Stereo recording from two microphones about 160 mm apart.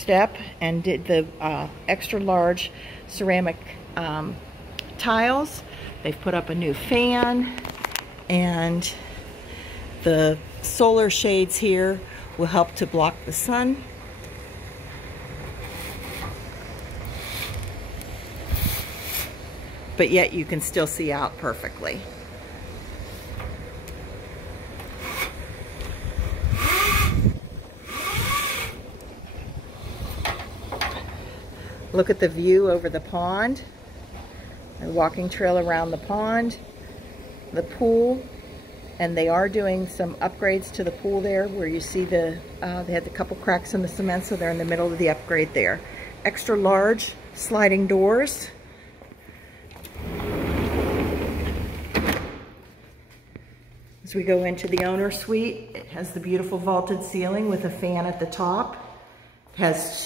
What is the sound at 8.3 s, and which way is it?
Speech, 25° left (ahead or behind).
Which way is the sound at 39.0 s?
25° left (ahead or behind).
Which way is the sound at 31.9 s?
25° left (ahead or behind).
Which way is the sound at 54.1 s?
15° left (ahead or behind).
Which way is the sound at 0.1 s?
5° right (ahead or behind).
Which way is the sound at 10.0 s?
30° left (ahead or behind).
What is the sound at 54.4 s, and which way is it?
A woman's voice, centre (ahead or behind).